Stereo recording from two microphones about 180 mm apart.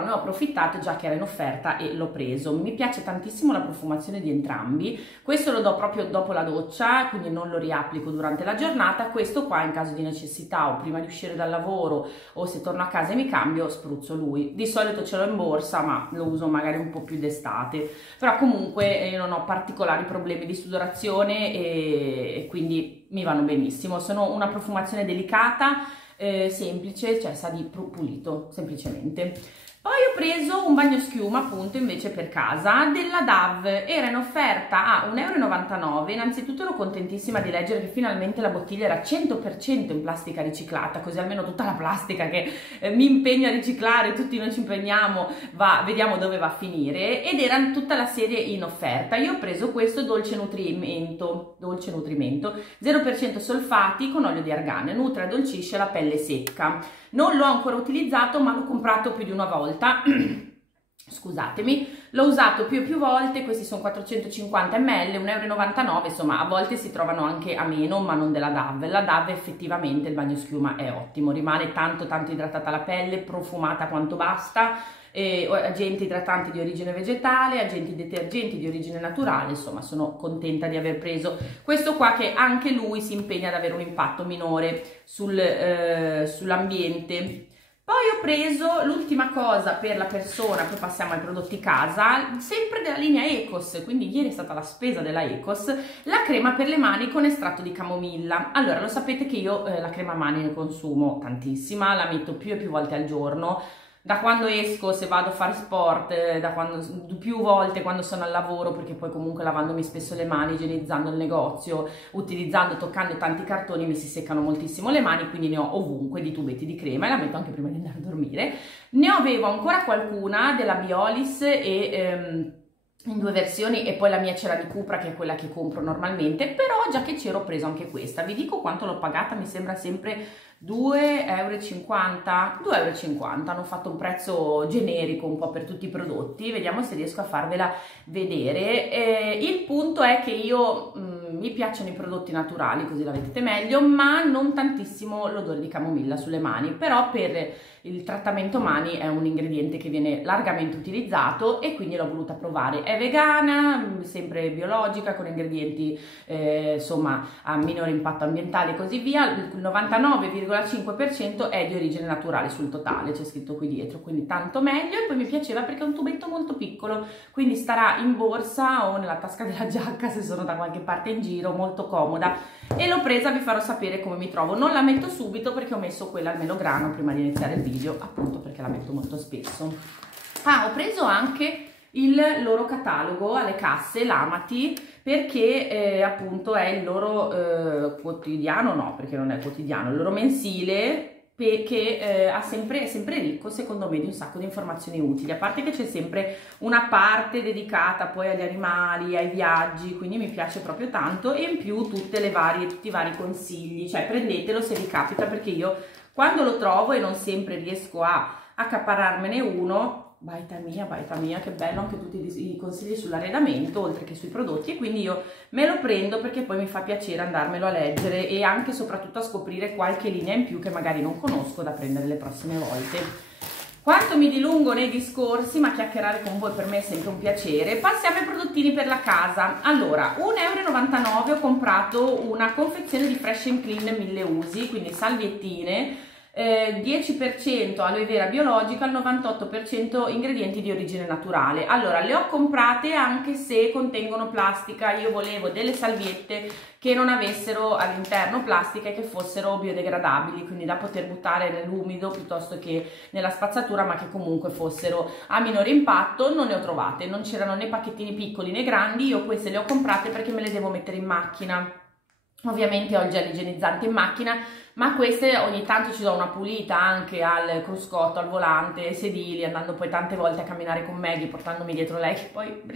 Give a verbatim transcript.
Ne ho approfittato già che era in offerta e l'ho preso. Mi piace tantissimo la profumazione di entrambi. Questo lo do proprio dopo la doccia, quindi non lo riapplico durante la giornata. Questo qua in caso di necessità o prima di uscire dal lavoro o se torno a casa e mi cambio spruzzo lui. Di solito ce l'ho in borsa ma lo uso magari un po' più d'estate, però comunque eh, non ho particolari problemi di sudorazione e, e quindi mi vanno benissimo. Sono una profumazione delicata, eh, semplice, cioè sa di pulito semplicemente. Poi ho preso un bagno schiuma appunto invece per casa della Dove, era in offerta a un euro e novantanove. Innanzitutto ero contentissima di leggere che finalmente la bottiglia era cento per cento in plastica riciclata, così almeno tutta la plastica che eh, mi impegno a riciclare, tutti noi ci impegniamo, va, vediamo dove va a finire, ed era tutta la serie in offerta. Io ho preso questo dolce nutrimento, dolce nutrimento zero per cento solfati con olio di argano, nutre e addolcisce la pelle secca. Non l'ho ancora utilizzato ma l'ho comprato più di una volta, scusatemi, l'ho usato più e più volte. Questi sono quattrocentocinquanta millilitri, un euro e novantanove, insomma a volte si trovano anche a meno ma non della Dove. La Dove effettivamente il bagno schiuma è ottimo, rimane tanto tanto idratata la pelle, profumata quanto basta, eh, agenti idratanti di origine vegetale, agenti detergenti di origine naturale, insomma sono contenta di aver preso questo qua che anche lui si impegna ad avere un impatto minore sul, eh, sull'ambiente. Poi ho preso l'ultima cosa per la persona, poi passiamo ai prodotti casa, sempre della linea Ecos, quindi ieri è stata la spesa della Ecos, la crema per le mani con estratto di camomilla. Allora, lo sapete che io eh, la crema mani ne consumo tantissima, la metto più e più volte al giorno. Da quando esco, se vado a fare sport, da quando, più volte quando sono al lavoro, perché poi comunque lavandomi spesso le mani, igienizzando il negozio, utilizzando, toccando tanti cartoni, mi si seccano moltissimo le mani, quindi ne ho ovunque di tubetti di crema e la metto anche prima di andare a dormire. Ne avevo ancora qualcuna della Biolis e... Ehm, in due versioni, e poi la mia c'era di Cupra che è quella che compro normalmente, però già che c'ero ho preso anche questa. Vi dico quanto l'ho pagata, mi sembra sempre due e cinquanta euro, due e cinquanta euro, hanno fatto un prezzo generico un po' per tutti i prodotti, vediamo se riesco a farvela vedere. Eh, il punto è che io mh, mi piacciono i prodotti naturali, così la vedete meglio, ma non tantissimo l'odore di camomilla sulle mani, però per il trattamento mani è un ingrediente che viene largamente utilizzato e quindi l'ho voluta provare. È vegana, sempre biologica, con ingredienti eh, insomma a minore impatto ambientale e così via. Il novantanove virgola cinque per cento è di origine naturale sul totale, c'è scritto qui dietro, quindi tanto meglio. E poi mi piaceva perché è un tubetto molto piccolo, quindi starà in borsa o nella tasca della giacca se sono da qualche parte in giro, molto comoda. E l'ho presa, vi farò sapere come mi trovo. Non la metto subito perché ho messo quella al melograno prima di iniziare il video, appunto perché la metto molto spesso. Ah, ho preso anche il loro catalogo alle casse, l'Amati, perché eh, appunto è il loro eh, quotidiano, no perché non è quotidiano, il loro mensile, che eh, ha sempre, è sempre ricco secondo me di un sacco di informazioni utili, a parte che c'è sempre una parte dedicata poi agli animali, ai viaggi, quindi mi piace proprio tanto, e in più tutte le varie, tutti i vari consigli, cioè prendetelo se vi capita, perché io quando lo trovo e non sempre riesco a accaparrarmene uno, baita mia, baita mia, che bello anche tutti i consigli sull'arredamento oltre che sui prodotti, e quindi io me lo prendo perché poi mi fa piacere andarmelo a leggere e anche e soprattutto a scoprire qualche linea in più che magari non conosco da prendere le prossime volte. Quanto mi dilungo nei discorsi, ma chiacchierare con voi per me è sempre un piacere. Passiamo ai prodottini per la casa. Allora, un euro e novantanove ho comprato una confezione di Fresh and Clean mille usi, quindi salviettine, Eh, dieci per cento aloe vera biologica, il novantotto per cento ingredienti di origine naturale. Allora, le ho comprate anche se contengono plastica. Io volevo delle salviette che non avessero all'interno plastica e che fossero biodegradabili, quindi da poter buttare nell'umido piuttosto che nella spazzatura, ma che comunque fossero a minore impatto. Non ne ho trovate, non c'erano né pacchettini piccoli né grandi. Io queste le ho comprate perché me le devo mettere in macchina. Ovviamente ho il gel igienizzante in macchina, ma queste ogni tanto ci do una pulita anche al cruscotto, al volante, ai sedili, andando poi tante volte a camminare con Maggie, portandomi dietro lei che poi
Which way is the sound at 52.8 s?
5° right (ahead or behind).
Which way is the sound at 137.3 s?
Centre (ahead or behind).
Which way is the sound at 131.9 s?
5° right (ahead or behind).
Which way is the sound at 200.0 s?
Centre (ahead or behind).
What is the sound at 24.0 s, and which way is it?
A woman's voice, 5° right (ahead or behind).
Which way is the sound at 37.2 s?
5° right (ahead or behind).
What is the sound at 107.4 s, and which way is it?
Speech, 5° right (ahead or behind).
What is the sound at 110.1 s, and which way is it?
Speech, centre (ahead or behind).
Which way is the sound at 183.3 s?
Centre (ahead or behind).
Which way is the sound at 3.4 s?
10° right (ahead or behind).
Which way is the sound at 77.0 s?
Centre (ahead or behind).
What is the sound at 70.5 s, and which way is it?
Speech, 10° right (ahead or behind).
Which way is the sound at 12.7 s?
5° right (ahead or behind).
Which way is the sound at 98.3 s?
5° right (ahead or behind).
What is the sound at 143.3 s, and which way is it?
A woman's voice, centre (ahead or behind).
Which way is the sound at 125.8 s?
5° right (ahead or behind).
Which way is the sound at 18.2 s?
5° right (ahead or behind).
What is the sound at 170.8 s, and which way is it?
Speech, 5° right (ahead or behind).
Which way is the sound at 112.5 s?
Centre (ahead or behind).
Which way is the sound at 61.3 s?
Centre (ahead or behind).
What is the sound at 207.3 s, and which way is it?
Speech, 5° right (ahead or behind).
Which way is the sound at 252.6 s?
5° right (ahead or behind).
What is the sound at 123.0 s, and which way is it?
Speech, 5° right (ahead or behind).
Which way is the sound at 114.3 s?
5° right (ahead or behind).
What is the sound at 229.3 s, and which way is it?
Speech, 5° right (ahead or behind).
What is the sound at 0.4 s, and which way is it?
Speech, centre (ahead or behind).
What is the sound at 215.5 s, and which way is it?
Speech, 5° right (ahead or behind).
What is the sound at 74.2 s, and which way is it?
Speech, centre (ahead or behind).